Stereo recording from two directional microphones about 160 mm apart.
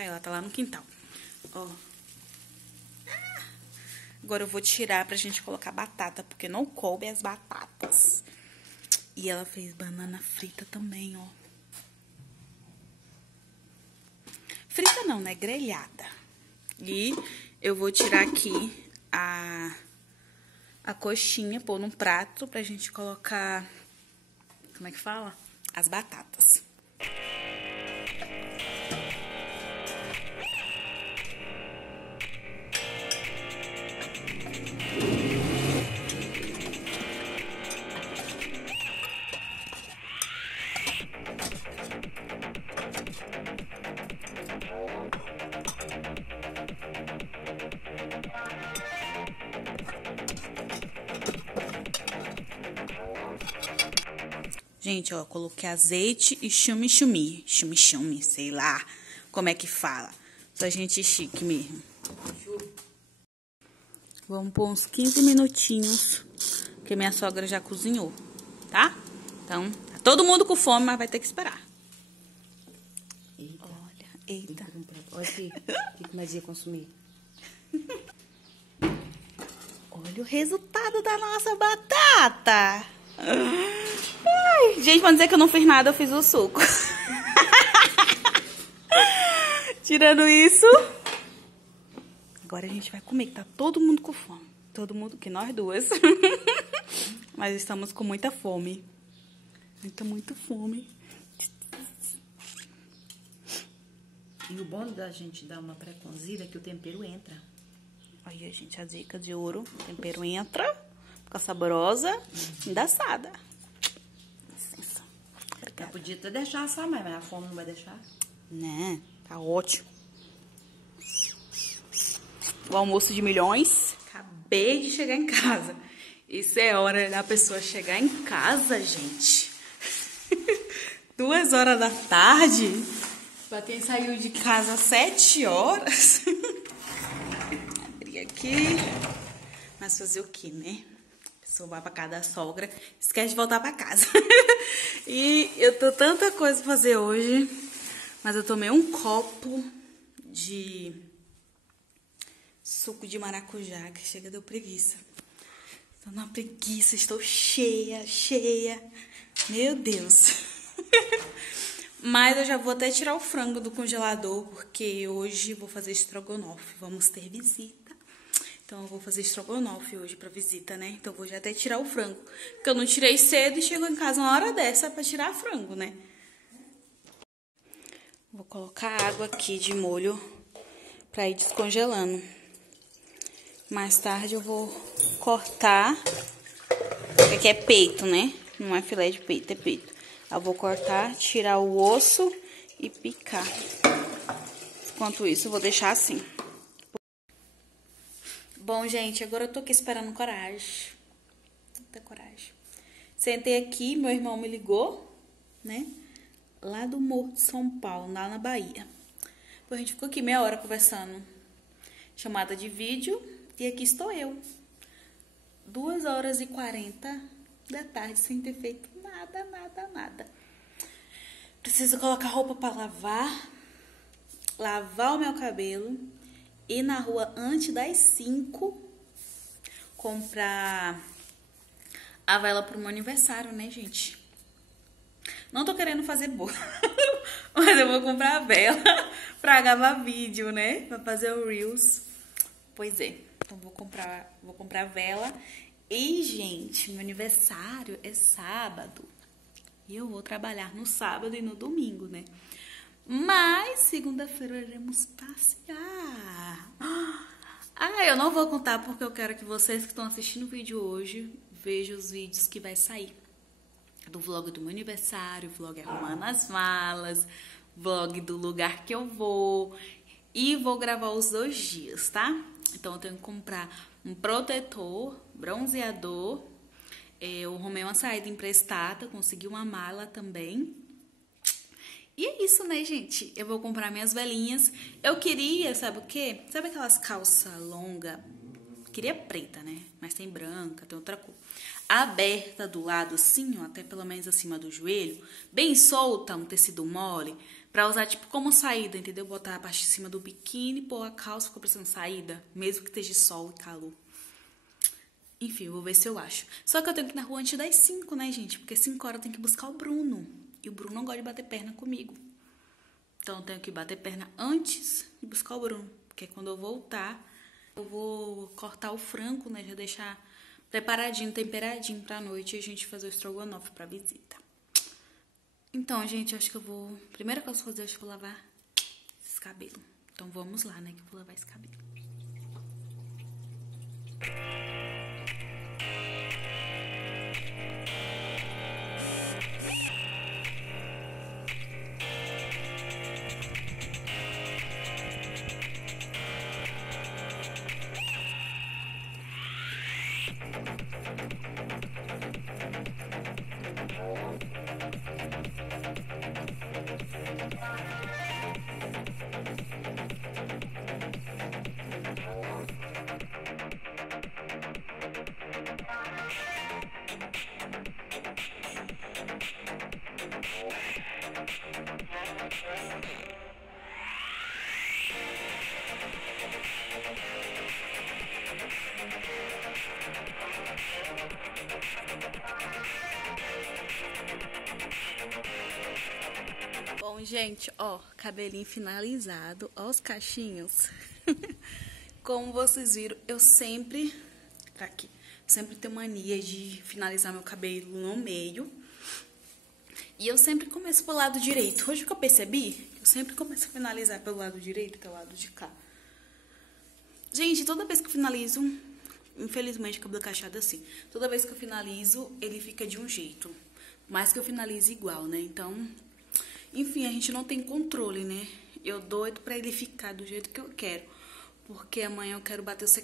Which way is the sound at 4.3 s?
10° left (ahead or behind).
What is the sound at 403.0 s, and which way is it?
A woman's voice, centre (ahead or behind).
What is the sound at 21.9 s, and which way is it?
Speech, 10° left (ahead or behind).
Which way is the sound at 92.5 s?
15° left (ahead or behind).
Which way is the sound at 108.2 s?
15° left (ahead or behind).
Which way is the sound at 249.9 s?
5° left (ahead or behind).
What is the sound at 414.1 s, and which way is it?
A woman's voice, 10° right (ahead or behind).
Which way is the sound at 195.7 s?
5° left (ahead or behind).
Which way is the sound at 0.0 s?
Centre (ahead or behind).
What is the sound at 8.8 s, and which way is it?
Speech, 20° left (ahead or behind).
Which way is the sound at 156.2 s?
Centre (ahead or behind).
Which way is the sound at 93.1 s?
Centre (ahead or behind).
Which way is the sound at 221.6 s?
Centre (ahead or behind).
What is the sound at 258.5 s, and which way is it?
Speech, centre (ahead or behind).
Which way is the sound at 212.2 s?
5° left (ahead or behind).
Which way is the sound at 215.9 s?
10° left (ahead or behind).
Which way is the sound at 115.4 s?
10° left (ahead or behind).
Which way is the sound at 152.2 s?
5° left (ahead or behind).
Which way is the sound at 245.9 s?
10° left (ahead or behind).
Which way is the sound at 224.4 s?
Centre (ahead or behind).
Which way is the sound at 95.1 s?
5° left (ahead or behind).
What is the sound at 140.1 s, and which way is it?
A woman's voice, centre (ahead or behind).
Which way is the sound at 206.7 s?
5° left (ahead or behind).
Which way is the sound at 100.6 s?
10° left (ahead or behind).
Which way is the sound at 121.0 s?
15° left (ahead or behind).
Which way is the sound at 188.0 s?
Centre (ahead or behind).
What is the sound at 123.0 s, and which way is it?
Speech, 10° left (ahead or behind).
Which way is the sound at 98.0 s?
Centre (ahead or behind).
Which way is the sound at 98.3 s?
20° right (ahead or behind).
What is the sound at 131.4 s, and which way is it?
A woman's voice, centre (ahead or behind).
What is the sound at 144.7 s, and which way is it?
A woman's voice, 15° left (ahead or behind).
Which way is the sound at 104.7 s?
Centre (ahead or behind).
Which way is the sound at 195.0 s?
10° left (ahead or behind).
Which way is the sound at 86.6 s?
Centre (ahead or behind).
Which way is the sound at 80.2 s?
5° left (ahead or behind).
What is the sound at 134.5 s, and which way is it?
A woman's voice, centre (ahead or behind).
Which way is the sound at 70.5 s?
Centre (ahead or behind).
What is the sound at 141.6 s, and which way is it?
A woman's voice, centre (ahead or behind).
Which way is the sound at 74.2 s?
10° left (ahead or behind).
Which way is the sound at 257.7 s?
10° left (ahead or behind).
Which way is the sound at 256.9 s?
10° left (ahead or behind).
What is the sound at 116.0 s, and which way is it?
A woman's voice, 10° right (ahead or behind).